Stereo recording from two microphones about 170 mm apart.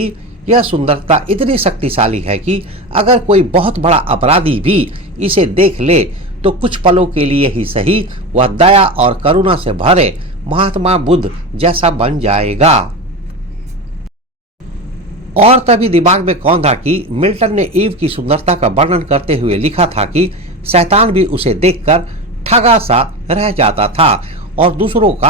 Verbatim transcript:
यह सुंदरता इतनी शक्तिशाली है कि अगर कोई बहुत बड़ा अपराधी भी इसे देख ले तो कुछ पलों के लिए ही सही वह दया और करुणा से भरे महात्मा बुद्ध जैसा बन जाएगा। और तभी दिमाग में कौंधा कि मिल्टन ने ईव की सुंदरता का वर्णन करते हुए लिखा था कि शैतान भी उसे देखकर ठगा सा रह जाता था और दूसरों का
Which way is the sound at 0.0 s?
35° right (ahead or behind).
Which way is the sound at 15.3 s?
35° right (ahead or behind).